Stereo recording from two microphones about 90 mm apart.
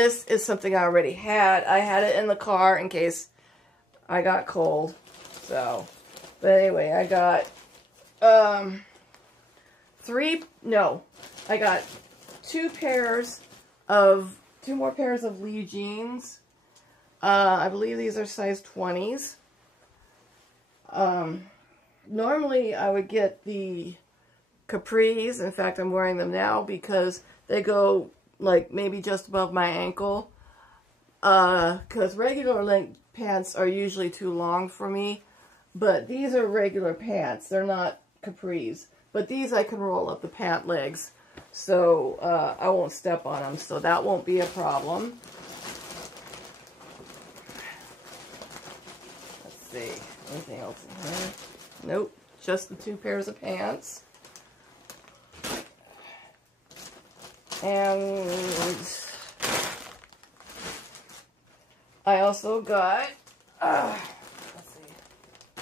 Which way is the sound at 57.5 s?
35° left (ahead or behind).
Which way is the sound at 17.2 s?
10° left (ahead or behind).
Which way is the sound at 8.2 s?
5° left (ahead or behind).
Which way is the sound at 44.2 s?
35° left (ahead or behind).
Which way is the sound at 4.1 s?
20° left (ahead or behind).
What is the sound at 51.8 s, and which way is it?
Speech, 5° left (ahead or behind).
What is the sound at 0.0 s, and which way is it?
A woman's voice, 5° left (ahead or behind).